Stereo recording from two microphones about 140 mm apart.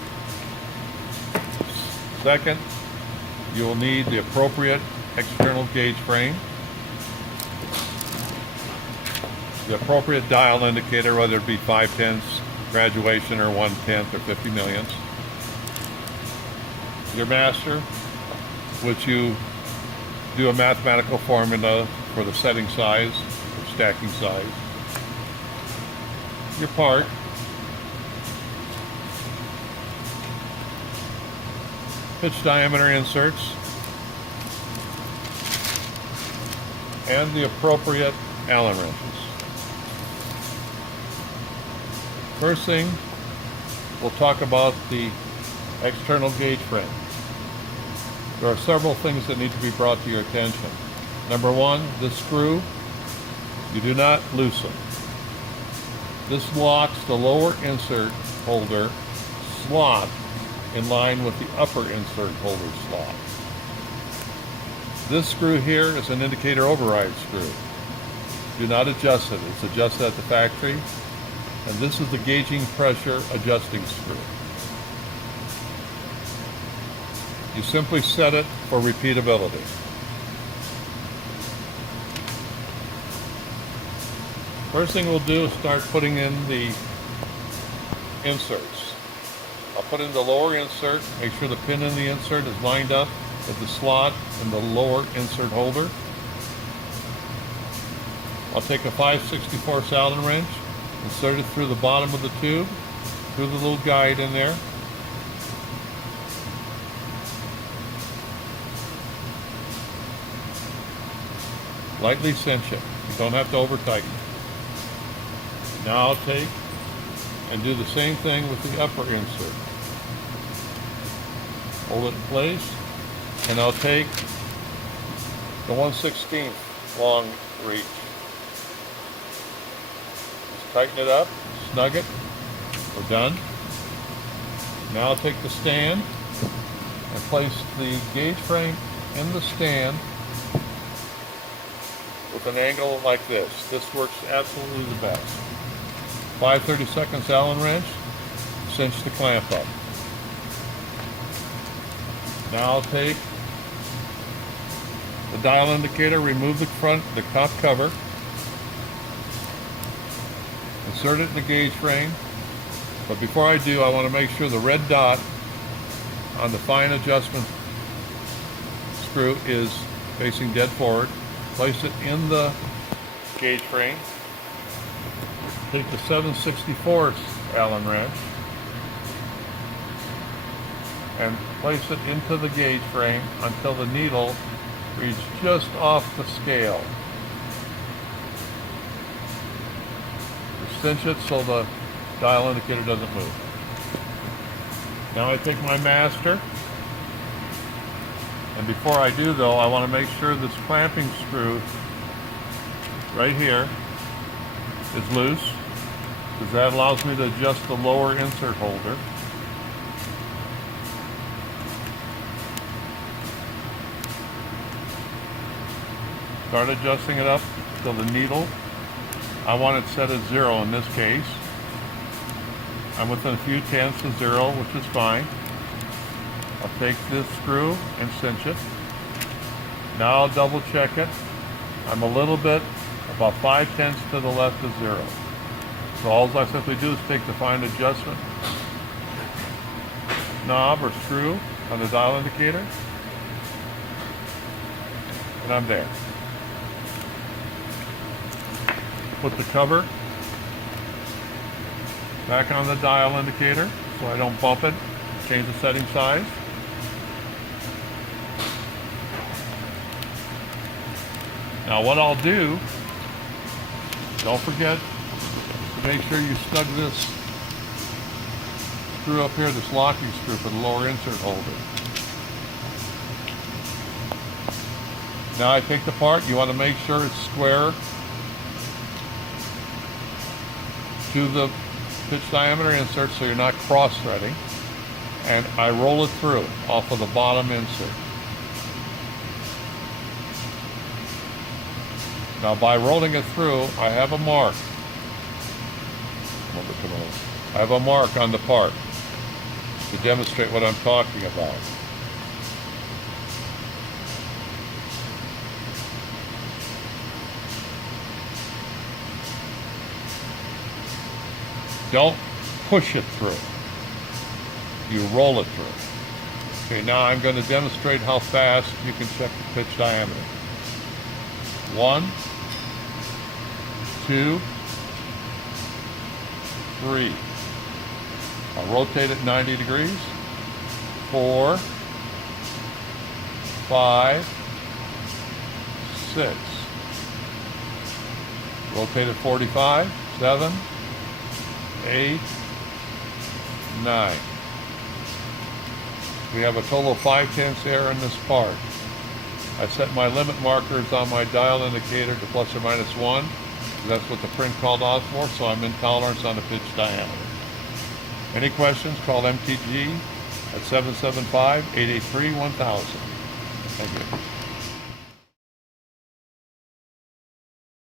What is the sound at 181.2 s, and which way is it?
Speech, 40° right (ahead or behind).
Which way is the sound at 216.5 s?
50° right (ahead or behind).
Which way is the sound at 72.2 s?
50° right (ahead or behind).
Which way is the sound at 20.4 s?
60° right (ahead or behind).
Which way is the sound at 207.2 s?
50° right (ahead or behind).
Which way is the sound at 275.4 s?
40° right (ahead or behind).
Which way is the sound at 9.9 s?
60° right (ahead or behind).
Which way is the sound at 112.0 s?
50° right (ahead or behind).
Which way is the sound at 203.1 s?
40° right (ahead or behind).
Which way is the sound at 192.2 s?
50° right (ahead or behind).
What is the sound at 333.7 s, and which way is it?
Speech, 40° right (ahead or behind).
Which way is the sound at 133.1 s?
45° right (ahead or behind).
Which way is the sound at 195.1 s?
50° right (ahead or behind).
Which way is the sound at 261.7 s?
50° right (ahead or behind).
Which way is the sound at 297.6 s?
45° right (ahead or behind).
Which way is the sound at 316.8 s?
55° right (ahead or behind).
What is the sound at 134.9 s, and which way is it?
Speech, 50° right (ahead or behind).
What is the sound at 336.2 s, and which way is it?
Speech, 45° right (ahead or behind).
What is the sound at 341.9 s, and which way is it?
Speech, 50° right (ahead or behind).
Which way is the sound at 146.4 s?
45° right (ahead or behind).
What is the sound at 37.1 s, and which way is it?
Speech, 50° right (ahead or behind).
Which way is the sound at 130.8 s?
45° right (ahead or behind).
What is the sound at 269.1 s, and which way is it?
Speech, 40° right (ahead or behind).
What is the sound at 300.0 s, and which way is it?
Speech, 50° right (ahead or behind).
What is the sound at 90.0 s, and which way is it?
Speech, 45° right (ahead or behind).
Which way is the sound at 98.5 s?
50° right (ahead or behind).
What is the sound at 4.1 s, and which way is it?
Speech, 55° right (ahead or behind).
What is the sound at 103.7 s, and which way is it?
Speech, 55° right (ahead or behind).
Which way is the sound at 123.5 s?
50° right (ahead or behind).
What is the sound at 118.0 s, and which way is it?
Speech, 45° right (ahead or behind).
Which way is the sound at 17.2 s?
65° right (ahead or behind).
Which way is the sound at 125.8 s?
40° right (ahead or behind).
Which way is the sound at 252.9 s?
40° right (ahead or behind).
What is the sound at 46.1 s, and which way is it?
Speech, 50° right (ahead or behind).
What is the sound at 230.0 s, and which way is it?
Speech, 50° right (ahead or behind).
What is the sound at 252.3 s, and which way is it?
Speech, 40° right (ahead or behind).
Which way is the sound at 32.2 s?
55° right (ahead or behind).